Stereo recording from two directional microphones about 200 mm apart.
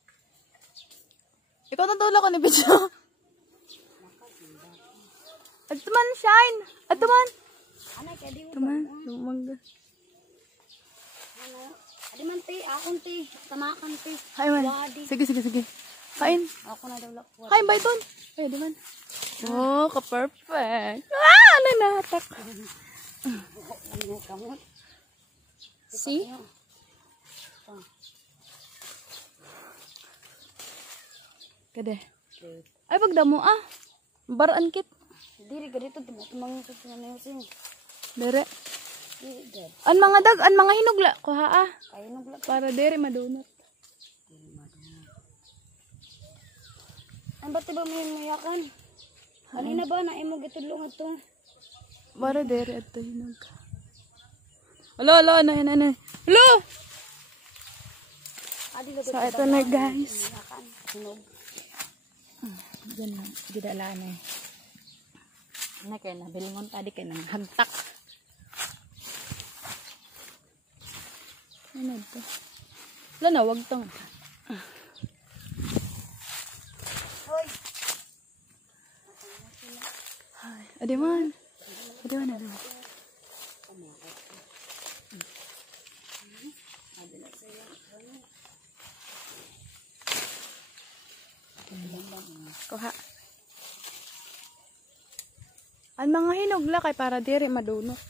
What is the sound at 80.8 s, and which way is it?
Speech, centre (ahead or behind).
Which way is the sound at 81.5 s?
20° left (ahead or behind).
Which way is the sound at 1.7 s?
30° left (ahead or behind).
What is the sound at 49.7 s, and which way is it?
A woman's voice, 35° right (ahead or behind).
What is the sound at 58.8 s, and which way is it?
Horse, 25° left (ahead or behind).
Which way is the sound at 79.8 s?
10° left (ahead or behind).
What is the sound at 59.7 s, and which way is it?
Speech, 10° right (ahead or behind).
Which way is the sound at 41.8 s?
5° right (ahead or behind).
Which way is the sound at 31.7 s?
35° right (ahead or behind).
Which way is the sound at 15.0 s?
15° left (ahead or behind).